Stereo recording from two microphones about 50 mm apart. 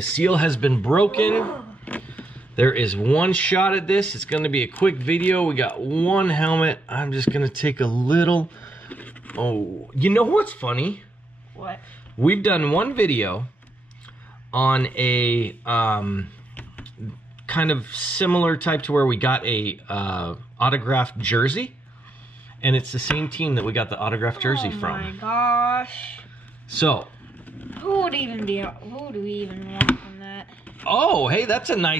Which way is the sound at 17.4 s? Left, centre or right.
Left.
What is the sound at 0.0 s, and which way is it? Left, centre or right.
Speech, left.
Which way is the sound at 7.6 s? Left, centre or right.
Left.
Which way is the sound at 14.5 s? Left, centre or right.
Left.